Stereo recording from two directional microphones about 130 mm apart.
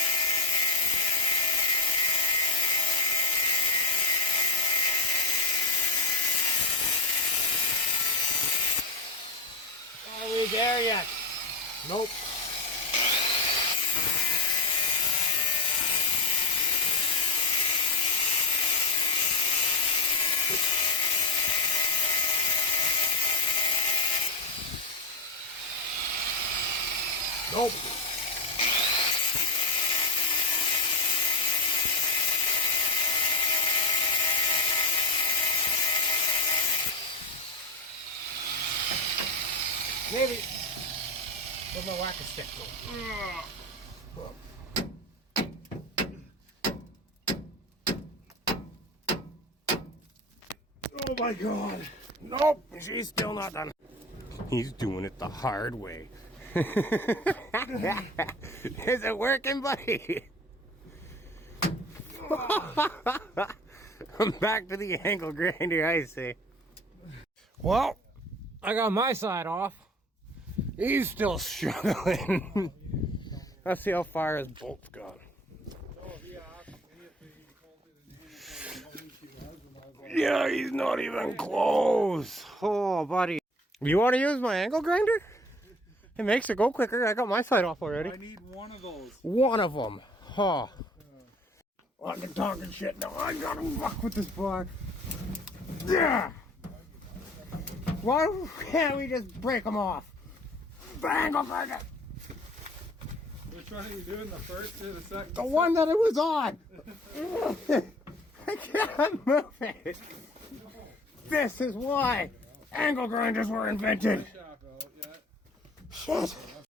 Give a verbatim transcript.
Are we there yet? Nope. Nope. Maybe. Put my whack a stick to it. Oh my God. Nope, she's still not done. He's doing it the hard way. Is it working, buddy? I'm back to the angle grinder, I say. Well, I got my side off. He's still struggling. Let's see how far his bolt's gone. Yeah, he's not even close. Oh, buddy. You want to use my angle grinder? It makes it go quicker. I got my side off already. I need one of those. One of them. Huh. I'm talking shit now. I gotta fuck with this bar. Yeah. Why can't we just break them off? Angle grinder. Which one are you doing? The first or the second? The one that it was on. I can't move it. This is why angle grinders were invented. Shit.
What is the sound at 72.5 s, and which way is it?
Speech, 25° left (ahead or behind).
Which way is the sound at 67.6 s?
Centre (ahead or behind).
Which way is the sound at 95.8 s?
25° left (ahead or behind).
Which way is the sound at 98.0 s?
25° left (ahead or behind).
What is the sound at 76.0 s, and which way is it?
Boat, 10° left (ahead or behind).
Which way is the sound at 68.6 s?
15° right (ahead or behind).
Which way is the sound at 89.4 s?
40° left (ahead or behind).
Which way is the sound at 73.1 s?
30° left (ahead or behind).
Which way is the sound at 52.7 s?
20° left (ahead or behind).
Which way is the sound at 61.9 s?
15° left (ahead or behind).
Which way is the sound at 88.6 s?
50° left (ahead or behind).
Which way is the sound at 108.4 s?
15° left (ahead or behind).